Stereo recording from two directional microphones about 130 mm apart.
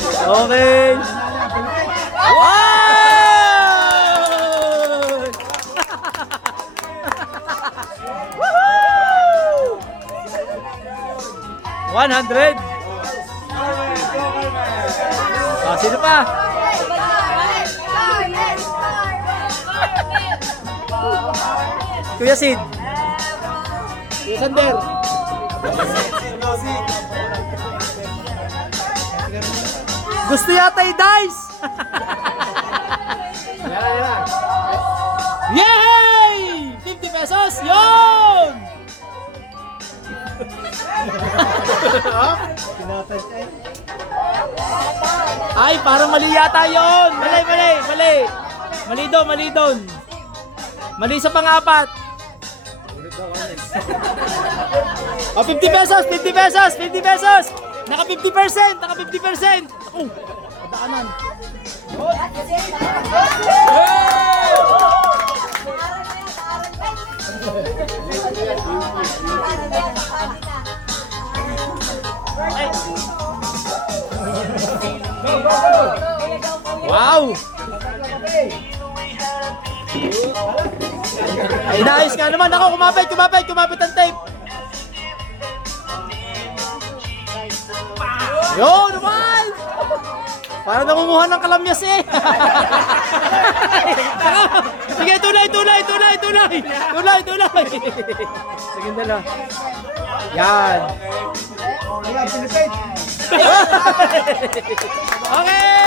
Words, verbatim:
Okay. one hundred. Oh, sino pa? Kuya Sid. Kuya Sander. Gusto yata i-dice. Yay! fifty pesos. Yun! Ay, parang mali yata yun. Mali, mali, mali. Mali doon, mali doon. Mali sa pang-apat. Oh, fifty pesos, fifty pesos, fifty pesos. Naka fifty percent, naka fifty percent. Oh, pagkakanan. Wow! Ay, naayos nga naman. Ako, kumapit, kumapit, kumapit ang tape. Yo, naman! Parang nangunguha ng kalamyas eh. Sige, tunay, tunay, tunay, tunay. Tunay, tunay. Sige, dala. Yan. Okay!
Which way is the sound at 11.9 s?
Centre (ahead or behind).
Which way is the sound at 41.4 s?
40° right (ahead or behind).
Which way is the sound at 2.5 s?
15° left (ahead or behind).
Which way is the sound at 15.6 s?
5° left (ahead or behind).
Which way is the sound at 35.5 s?
45° right (ahead or behind).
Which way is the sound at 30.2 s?
20° right (ahead or behind).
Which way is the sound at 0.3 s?
15° left (ahead or behind).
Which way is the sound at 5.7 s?
25° left (ahead or behind).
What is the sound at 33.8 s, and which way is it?
Speech, 35° left (ahead or behind).